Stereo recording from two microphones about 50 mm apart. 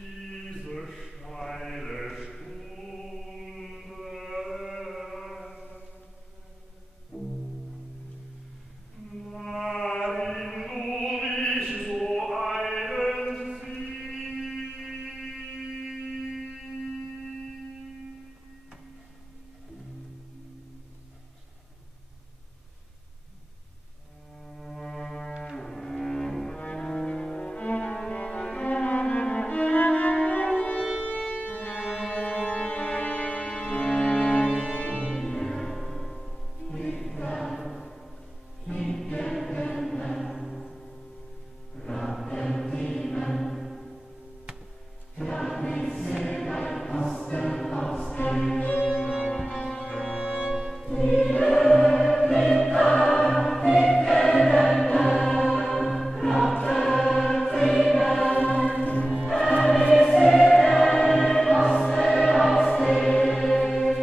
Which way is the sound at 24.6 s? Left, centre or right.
Centre.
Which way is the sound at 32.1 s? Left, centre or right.
Left.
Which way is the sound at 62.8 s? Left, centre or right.
Centre.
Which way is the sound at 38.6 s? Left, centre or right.
Centre.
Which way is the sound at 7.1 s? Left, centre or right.
Centre.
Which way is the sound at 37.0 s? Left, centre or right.
Centre.